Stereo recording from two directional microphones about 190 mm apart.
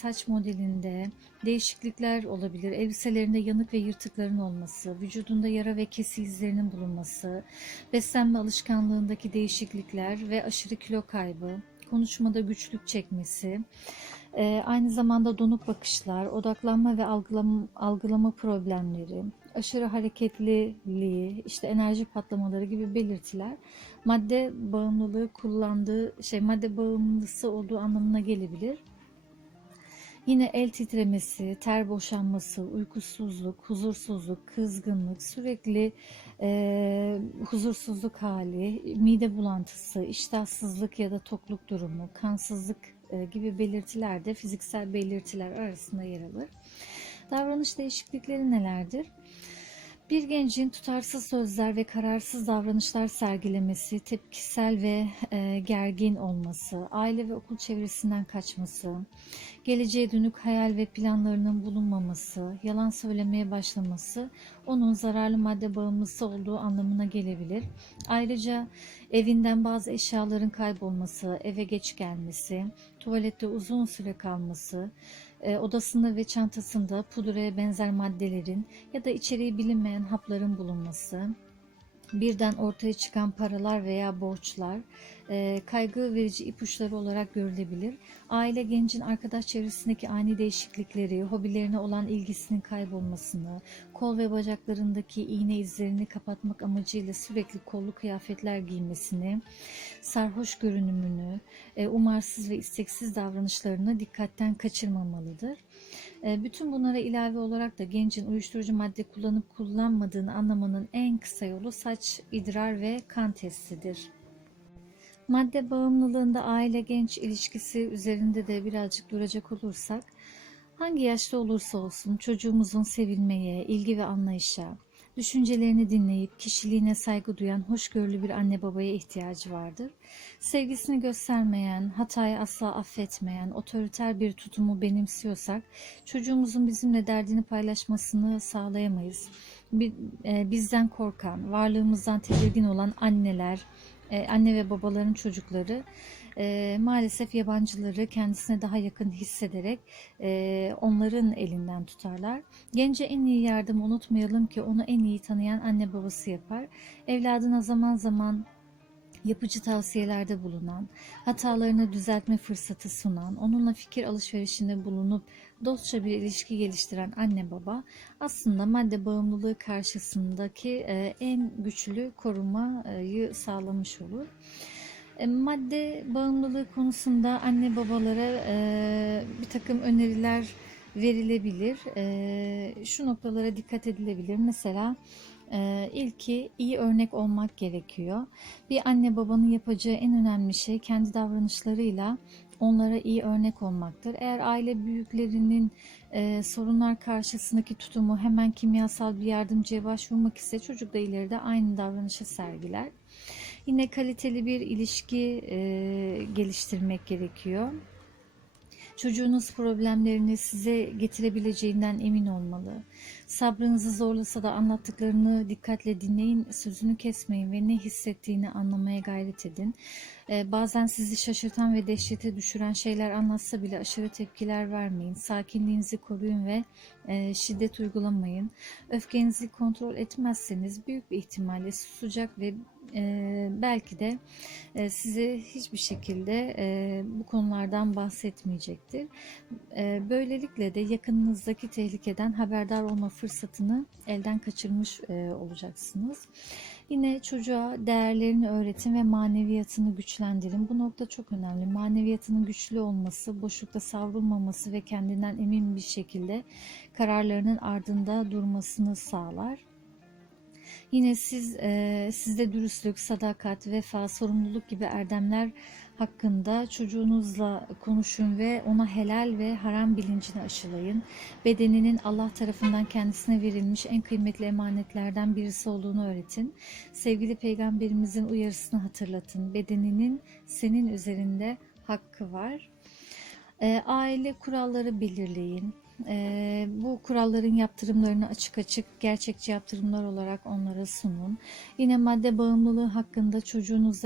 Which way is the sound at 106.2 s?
35° right (ahead or behind).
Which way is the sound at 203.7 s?
35° right (ahead or behind).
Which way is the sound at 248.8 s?
30° right (ahead or behind).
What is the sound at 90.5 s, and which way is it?
A woman's voice, 35° right (ahead or behind).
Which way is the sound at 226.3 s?
40° right (ahead or behind).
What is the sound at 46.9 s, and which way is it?
A woman's voice, 30° right (ahead or behind).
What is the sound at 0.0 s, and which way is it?
A woman's voice, 40° right (ahead or behind).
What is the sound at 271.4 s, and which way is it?
A woman's voice, 35° right (ahead or behind).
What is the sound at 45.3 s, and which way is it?
A woman's voice, 40° right (ahead or behind).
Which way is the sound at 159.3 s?
40° right (ahead or behind).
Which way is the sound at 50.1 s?
35° right (ahead or behind).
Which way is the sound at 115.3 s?
35° right (ahead or behind).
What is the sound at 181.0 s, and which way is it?
A woman's voice, 40° right (ahead or behind).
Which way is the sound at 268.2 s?
55° right (ahead or behind).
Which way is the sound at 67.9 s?
30° right (ahead or behind).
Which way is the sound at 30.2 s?
35° right (ahead or behind).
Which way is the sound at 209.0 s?
35° right (ahead or behind).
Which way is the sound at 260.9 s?
35° right (ahead or behind).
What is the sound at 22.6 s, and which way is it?
Speech, 25° right (ahead or behind).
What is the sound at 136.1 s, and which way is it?
A woman's voice, 30° right (ahead or behind).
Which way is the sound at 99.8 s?
40° right (ahead or behind).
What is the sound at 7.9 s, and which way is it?
A woman's voice, 40° right (ahead or behind).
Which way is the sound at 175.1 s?
35° right (ahead or behind).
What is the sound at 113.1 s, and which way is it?
Speech, 40° right (ahead or behind).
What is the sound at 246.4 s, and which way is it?
Music, 30° right (ahead or behind).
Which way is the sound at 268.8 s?
40° right (ahead or behind).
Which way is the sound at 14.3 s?
30° right (ahead or behind).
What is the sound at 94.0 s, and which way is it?
A woman's voice, 40° right (ahead or behind).